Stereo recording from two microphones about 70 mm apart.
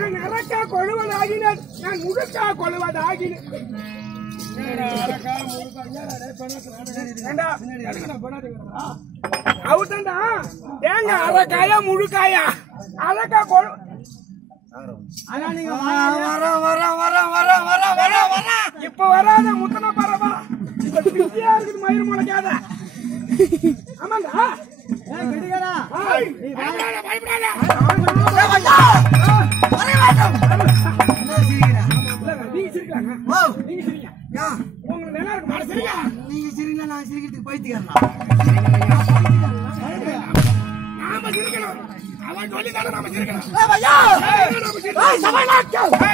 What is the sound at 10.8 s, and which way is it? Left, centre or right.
Speech, left.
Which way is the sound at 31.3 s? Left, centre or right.
Left.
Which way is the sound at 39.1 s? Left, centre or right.
Centre.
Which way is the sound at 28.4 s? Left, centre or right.
Left.